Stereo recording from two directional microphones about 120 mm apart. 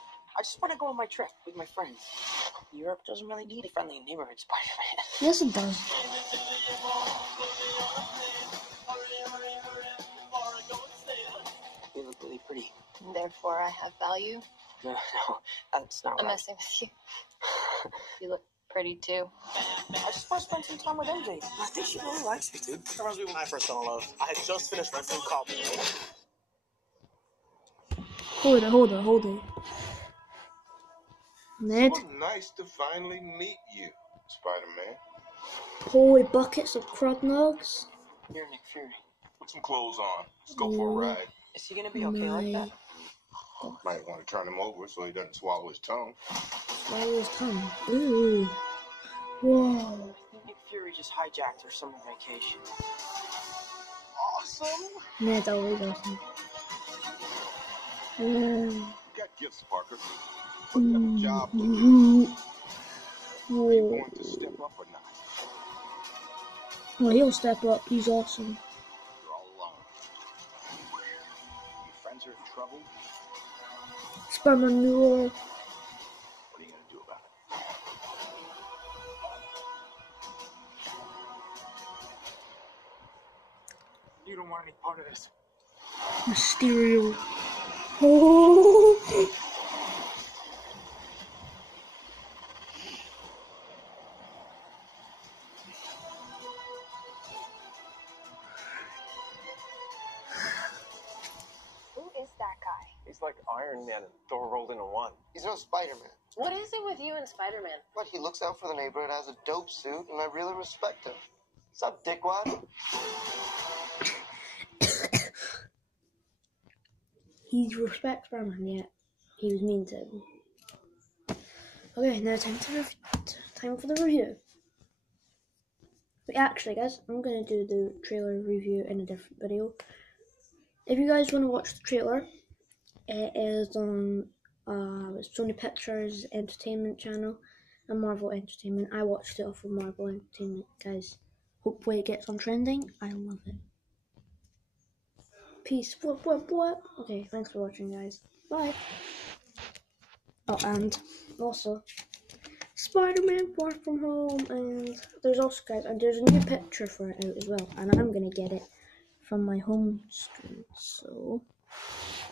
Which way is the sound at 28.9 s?
45° right (ahead or behind).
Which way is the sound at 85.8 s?
30° right (ahead or behind).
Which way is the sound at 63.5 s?
30° right (ahead or behind).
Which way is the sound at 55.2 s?
30° right (ahead or behind).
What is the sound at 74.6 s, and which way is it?
Speech, 30° right (ahead or behind).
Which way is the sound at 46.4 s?
30° right (ahead or behind).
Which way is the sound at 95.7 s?
30° right (ahead or behind).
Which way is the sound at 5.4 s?
35° right (ahead or behind).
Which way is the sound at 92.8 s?
30° right (ahead or behind).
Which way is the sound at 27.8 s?
45° right (ahead or behind).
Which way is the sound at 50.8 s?
30° right (ahead or behind).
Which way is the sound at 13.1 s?
35° right (ahead or behind).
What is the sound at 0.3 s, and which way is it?
Speech, 35° right (ahead or behind).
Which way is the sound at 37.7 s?
30° right (ahead or behind).